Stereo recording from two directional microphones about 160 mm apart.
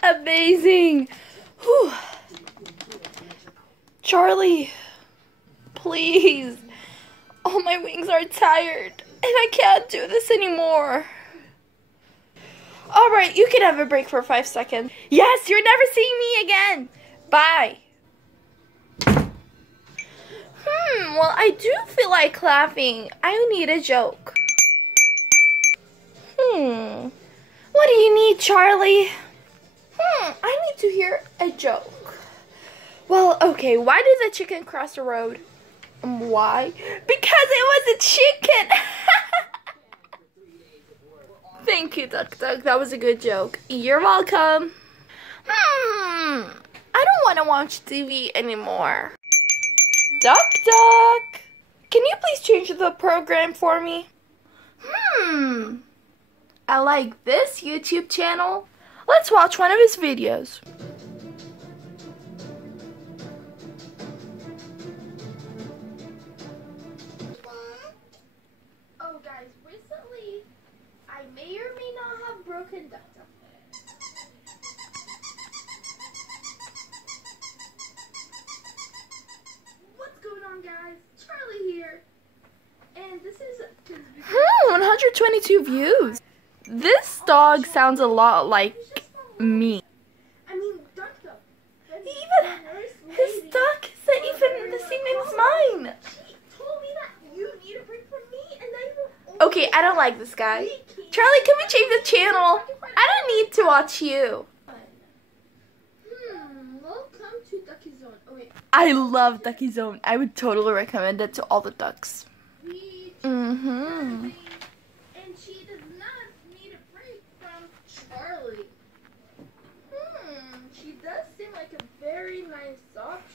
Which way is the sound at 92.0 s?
10° right (ahead or behind).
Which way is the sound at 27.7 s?
Centre (ahead or behind).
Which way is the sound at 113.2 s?
20° right (ahead or behind).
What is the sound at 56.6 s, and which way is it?
Speech, 15° right (ahead or behind).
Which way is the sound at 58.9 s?
5° left (ahead or behind).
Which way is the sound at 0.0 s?
10° left (ahead or behind).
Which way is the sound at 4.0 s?
10° left (ahead or behind).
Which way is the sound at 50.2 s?
Centre (ahead or behind).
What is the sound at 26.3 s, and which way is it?
Music, 5° left (ahead or behind).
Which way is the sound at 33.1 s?
10° right (ahead or behind).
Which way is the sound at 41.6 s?
10° right (ahead or behind).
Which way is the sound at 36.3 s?
20° right (ahead or behind).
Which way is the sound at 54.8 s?
20° right (ahead or behind).